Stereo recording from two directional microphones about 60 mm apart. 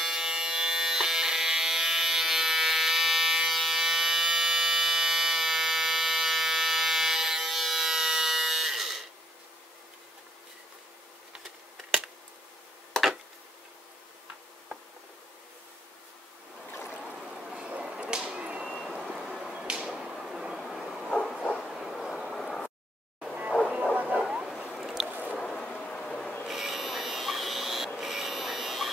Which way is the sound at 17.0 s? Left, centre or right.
Centre.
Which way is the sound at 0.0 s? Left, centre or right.
Centre.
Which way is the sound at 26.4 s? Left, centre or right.
Centre.